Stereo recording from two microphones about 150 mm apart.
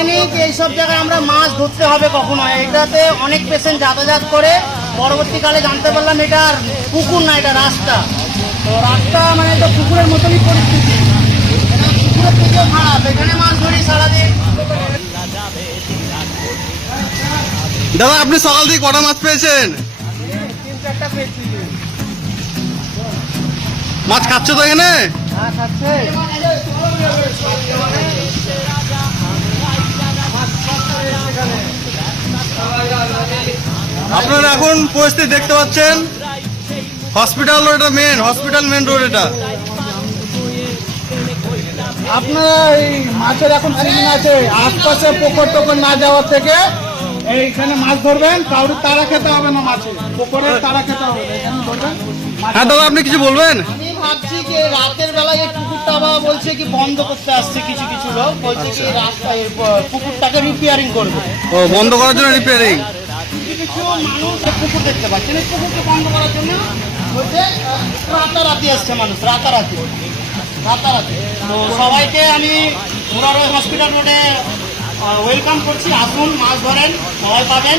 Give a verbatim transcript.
এইসব জায়গায় আমরা মাছ ধরতে হবে কখনো, এটাতে অনেক পেশেন্ট যাতায়াত করে। পরবর্তীকালে জানতে পারলাম এটা পুকুর না, এটা রাস্তা। তো রাস্তা মানে এটা পুকুরের মতনই পরিস্থিতি, পুকুরের থেকেও খারাপ। এখানে মাছ ধরি সারাদিন। দাদা আপনি সকাল থেকে কটা মাছ পেয়েছেন? তিন চারটা পেয়েছি। মাছ খাচ্ছে তো এখানে? হ্যাঁ খাচ্ছে। আপনারা এখন পরিস্থিতি দেখতে পাচ্ছেন, হসপিটাল রোড, এটা মেন হসপিটাল মেন রোড এটা। আপনারা এই মাছের এখন সিজন আছে, আশপাশে পুকুর টুকুর না যাওয়ার থেকে এইখানে মাছ ধরবেন। কাউরি তারা খেতে হবে না, মাছে পুকুরের তারা খেতে হবে, এখানে ধরবেন। হ্যাঁ দাদা আপনি কিছু বলবেন? আমি ভাবছি যে রাতের বেলায় এই পুকুরটা আবার বলছে কি বন্ধ করতে আসছে কিছু কিছু লোক, বলছে কি রাস্তায় পুকুরটাকে রিপেয়ারিং করবে। ও বন্ধ করার জন্য রিপেয়ারিং? কিছু কিছু মানুষ পুকুর দেখতে পাচ্ছেন, এই পুকুরকে বন্ধ করার জন্য বলছে রাতারাতি আসছে মানুষ, রাতারাতি রাতারাতি। তো সবাইকে আমি মুরারই হসপিটাল রোডে ওয়েলকাম করছি, আসুন মাছ ধরেন, সবাই পাবেন।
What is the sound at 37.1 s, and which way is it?
A man's voice, 5° left (ahead or behind).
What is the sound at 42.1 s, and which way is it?
Speech, 30° left (ahead or behind).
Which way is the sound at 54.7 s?
40° left (ahead or behind).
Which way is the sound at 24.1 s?
Centre (ahead or behind).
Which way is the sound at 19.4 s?
Centre (ahead or behind).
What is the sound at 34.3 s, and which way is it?
Speech, 10° right (ahead or behind).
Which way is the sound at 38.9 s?
Centre (ahead or behind).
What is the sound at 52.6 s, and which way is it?
A man's voice, 10° left (ahead or behind).